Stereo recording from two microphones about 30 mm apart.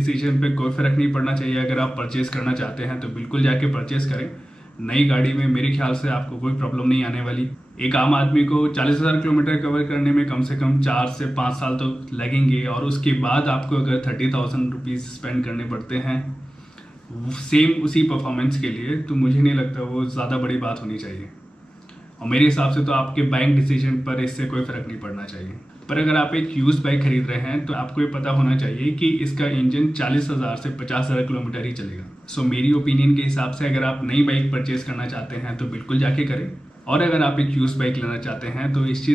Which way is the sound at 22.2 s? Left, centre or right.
Left.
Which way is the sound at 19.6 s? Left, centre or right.
Left.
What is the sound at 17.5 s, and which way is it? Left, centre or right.
A man's voice, left.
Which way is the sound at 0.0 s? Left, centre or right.
Left.